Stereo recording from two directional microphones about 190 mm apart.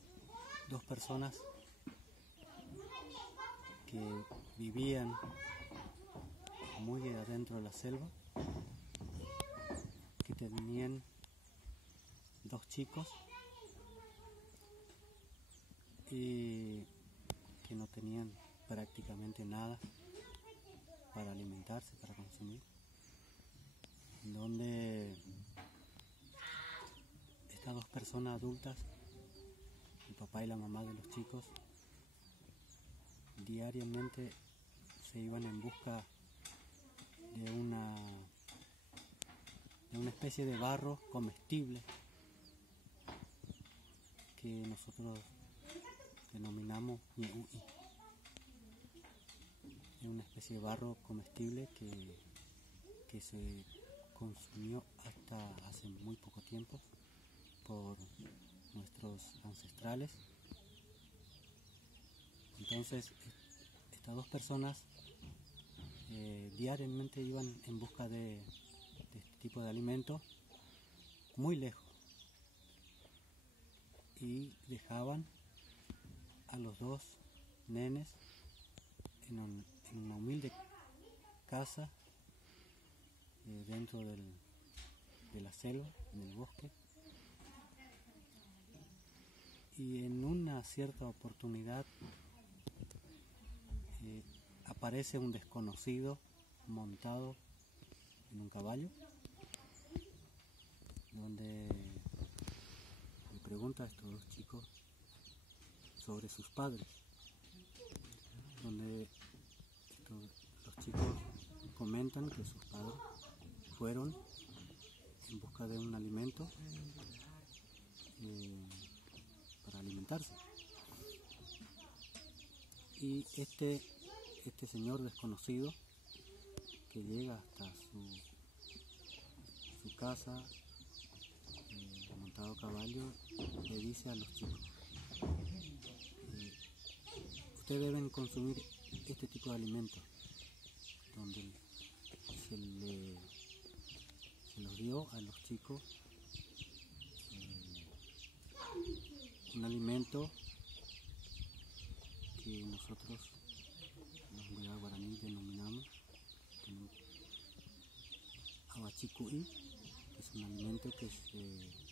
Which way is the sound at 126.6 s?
40° left (ahead or behind).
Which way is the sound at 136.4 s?
40° left (ahead or behind).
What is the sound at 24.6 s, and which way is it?
Mantra, 40° left (ahead or behind).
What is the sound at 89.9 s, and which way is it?
Speech, 45° left (ahead or behind).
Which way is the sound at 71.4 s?
40° left (ahead or behind).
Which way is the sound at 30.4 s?
30° left (ahead or behind).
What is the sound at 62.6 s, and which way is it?
Speech, 30° left (ahead or behind).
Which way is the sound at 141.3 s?
40° left (ahead or behind).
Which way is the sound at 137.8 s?
30° left (ahead or behind).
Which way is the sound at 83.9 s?
40° left (ahead or behind).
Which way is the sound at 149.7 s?
10° left (ahead or behind).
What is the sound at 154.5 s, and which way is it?
Chicken, 10° left (ahead or behind).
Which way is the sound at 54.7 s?
30° left (ahead or behind).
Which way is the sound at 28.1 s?
35° left (ahead or behind).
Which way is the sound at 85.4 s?
40° left (ahead or behind).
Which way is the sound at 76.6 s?
35° left (ahead or behind).